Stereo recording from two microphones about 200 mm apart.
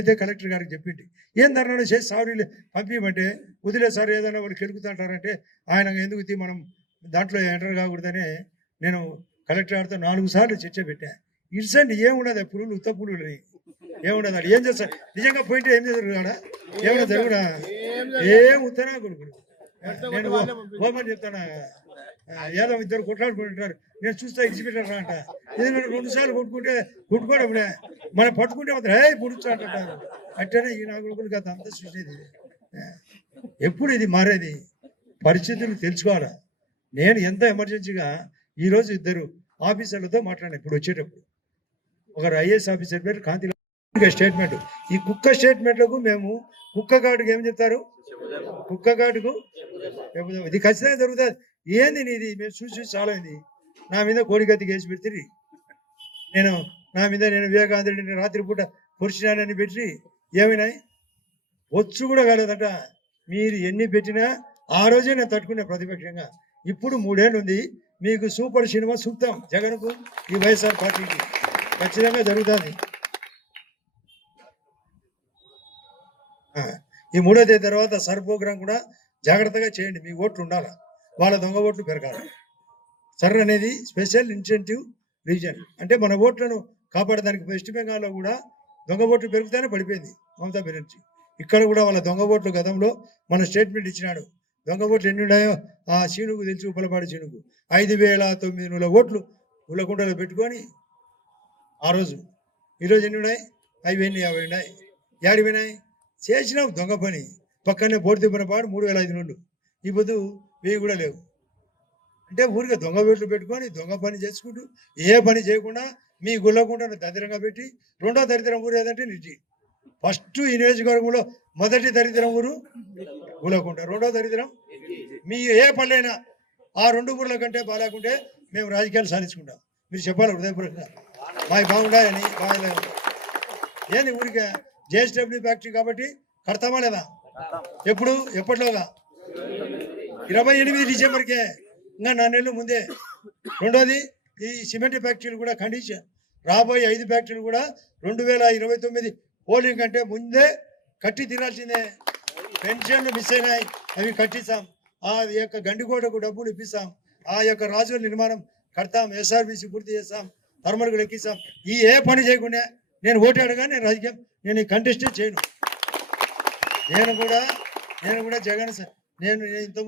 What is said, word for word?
అయితే కలెక్టర్ గారికి చెప్పింది ఏం ధర్నా చేసి సావరీలు పంపించమంటే వదిలే సార్ ఏదైనా వాళ్ళు కెలుకుతుంటారంటే ఆయన ఎందుకు తీ మనం దాంట్లో ఎంటర్ కాకూడదని నేను కలెక్టర్ గారితో నాలుగు సార్లు చర్చ పెట్టా. ఇన్సెంట్ ఏముండదు పులులు ఉత్త పులులు ఏముండదు అది ఏం చేస్తారు నిజంగా పోయింటే ఏం చేస్తారు కాడ ఏమన్నా జరుగునా ఏం ఉత్తనా కొడుకుడు నేను ఓమని చెప్తాను ఏదో ఇద్దరు కొట్లాడుకుంటుంటారు నేను చూస్తా ఇచ్చిపెట్టారా అంట ఎందుకంటే రెండు సార్లు కొట్టుకుంటే కొట్టుకోవడమే మనం పట్టుకుంటే మాత్రం హే పుడుచు అంటుంటారు. అట్టనే ఈ నా కొడుకులకి అంత అంత చూసేది ఎప్పుడు ఇది మారేది పరిస్థితులు తెలుసుకోవాలా. నేను ఎంత ఎమర్జెన్సీగా ఈరోజు ఇద్దరు ఆఫీసర్లతో మాట్లాడినా ఇప్పుడు వచ్చేటప్పుడు ఒకరు ఐఏఎస్ ఆఫీసర్ పేరు కాంతి స్టేట్మెంట్ ఈ కుక్క స్టేట్మెంట్లకు మేము కుక్క కాటుకు ఏం చెప్తారు కుక్క కాటుకు ఇది ఖచ్చితంగా జరుగుతుంది. ఏంది నీది మేము చూసి చూసి చాలా అయింది నా మీద కోడికత్తి కేసు పెడితే నేను నా మీద నేను వివేకానందుడిని రాత్రిపూట పొడిచినానని పెట్టి ఏమైనాయి వచ్చు కూడా కాలేదట. మీరు ఎన్ని పెట్టినా ఆ రోజే నేను తట్టుకునే ప్రతిపక్షంగా ఇప్పుడు మూడేళ్ళు ఉంది మీకు సూపర్ సినిమా సూక్తం జగన్కు ఈ వైఎస్ఆర్ పార్టీకి ఖచ్చితంగా జరుగుతుంది. ఈ మూడో తేదీ తర్వాత సర్ ప్రోగ్రాం కూడా జాగ్రత్తగా చేయండి. మీ ఓట్లు ఉండాలి వాళ్ళ దొంగ ఓట్లు పెరగాలి. సర్ అనేది స్పెషల్ ఇన్సెంటివ్ రీజన్ అంటే మన ఓట్లను కాపాడడానికి వెస్ట్ బెంగాల్లో కూడా దొంగ ఓట్లు పెరుగుతానే పడిపోయింది మమతా బెనర్జీ. ఇక్కడ కూడా వాళ్ళ దొంగ ఓట్లు గతంలో మన స్టేట్మెంట్ ఇచ్చినాడు. దొంగ ఓట్లు ఎన్ని ఉన్నాయో ఆ చీనుకు తెలిసి ఉపలపాడి చీనుకు ఐదు వేల తొమ్మిది వందల ఓట్లు ఉల్లకుంటలో పెట్టుకొని ఆ రోజు ఈరోజు ఎన్ని ఉన్నాయి ఐదు ఎన్ని యాభై ఉన్నాయి యాడి పోయినాయి చేసినాం దొంగ పని. పక్కనే బోర్డు తిప్పిన పాడు మూడు వేల ఐదు నుండి ఈ పొద్దు వెయ్యి కూడా లేవు. అంటే ఊరికే దొంగ ఓట్లు పెట్టుకొని దొంగ పని చేసుకుంటూ ఏ పని చేయకుండా మీ గుళ్ళకుండా దరిద్రంగా పెట్టి రెండో దరిద్రం ఊరు ఏదంటే నిజి. ఫస్ట్ ఈ నియోజకవర్గంలో మొదటి దరిద్రం ఊరు గుళ్ళకుంట రెండో దరిద్రం మీ ఏ పనులైనా ఆ రెండు ఊర్ల కంటే బాగాలేకుంటే మేము రాజకీయాలు సాధించుకుంటాం. మీరు చెప్పాలి హృదయపూర్వకంగా మాకు బాగుండాయని బాగాలేదు ఏంది ఊరికే జేఎస్డబ్ల్యూ ఫ్యాక్టరీ కాబట్టి కడతామా లేదా ఎప్పుడు ఎప్పటిలోగా ఇరవై ఎనిమిది డిసెంబర్కే ఇంకా నా నెలలు ముందే. రెండోది ఈ సిమెంట్ ఫ్యాక్టరీలు కూడా కండిషన్ రాబోయే ఐదు ఫ్యాక్టరీలు కూడా రెండు వేల ఇరవై తొమ్మిది పోలింగ్ కంటే ముందే కట్టి తీరాల్సిందే. పెన్షన్లు మిస్ అయినాయి అవి కట్టిస్తాం. ఆ యొక్క గండికోటకు డబ్బులు ఇప్పిస్తాం. ఆ యొక్క రాజుల నిర్మాణం కడతాం. ఎస్ఆర్బీసీ పూర్తి చేస్తాం. ధర్మలకు లెక్కిస్తాం. ఈ ఏ పని చేయకుండా నేను ఓటాడుగా నేను రాజకీయం నేను ఈ కంటెస్టే చేయను. నేను కూడా నేను కూడా జగన్ నేను ఇంత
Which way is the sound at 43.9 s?
45° left (ahead or behind).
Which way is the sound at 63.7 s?
45° left (ahead or behind).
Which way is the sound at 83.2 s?
45° left (ahead or behind).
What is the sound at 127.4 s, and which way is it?
A man's voice, 45° left (ahead or behind).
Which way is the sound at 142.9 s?
10° right (ahead or behind).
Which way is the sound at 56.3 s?
45° left (ahead or behind).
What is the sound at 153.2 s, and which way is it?
A man's voice, 45° left (ahead or behind).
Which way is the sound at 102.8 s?
45° left (ahead or behind).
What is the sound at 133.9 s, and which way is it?
A man's voice, 45° left (ahead or behind).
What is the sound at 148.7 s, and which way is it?
A man's voice, 45° left (ahead or behind).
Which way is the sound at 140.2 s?
45° left (ahead or behind).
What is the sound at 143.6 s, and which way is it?
A man's voice, 45° left (ahead or behind).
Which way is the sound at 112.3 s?
50° left (ahead or behind).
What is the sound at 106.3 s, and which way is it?
A man's voice, 45° left (ahead or behind).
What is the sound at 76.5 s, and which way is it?
Speech, 45° left (ahead or behind).